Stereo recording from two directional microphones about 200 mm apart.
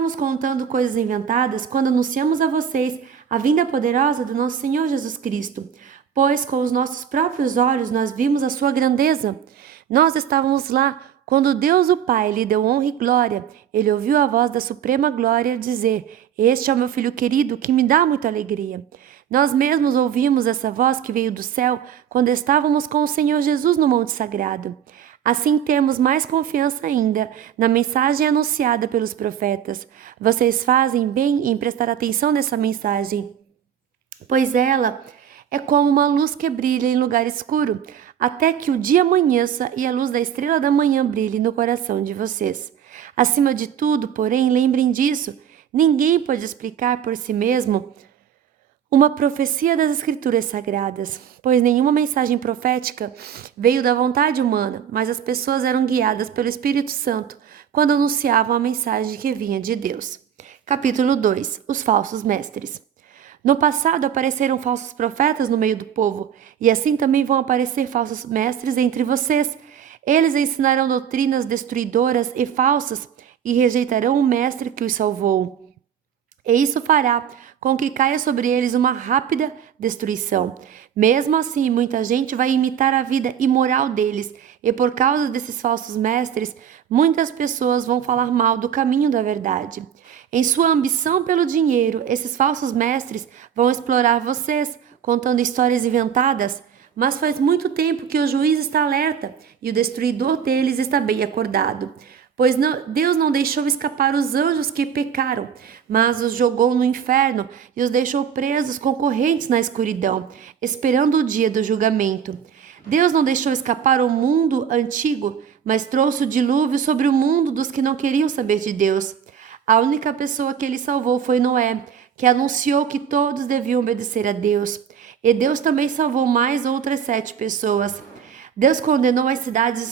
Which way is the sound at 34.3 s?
40° right (ahead or behind).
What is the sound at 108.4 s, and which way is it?
A woman's voice, 40° right (ahead or behind).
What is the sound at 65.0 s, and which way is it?
A woman's voice, 40° right (ahead or behind).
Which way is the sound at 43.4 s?
45° right (ahead or behind).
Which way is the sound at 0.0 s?
45° right (ahead or behind).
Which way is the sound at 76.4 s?
40° right (ahead or behind).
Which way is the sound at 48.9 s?
45° right (ahead or behind).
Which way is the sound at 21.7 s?
45° right (ahead or behind).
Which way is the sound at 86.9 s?
40° right (ahead or behind).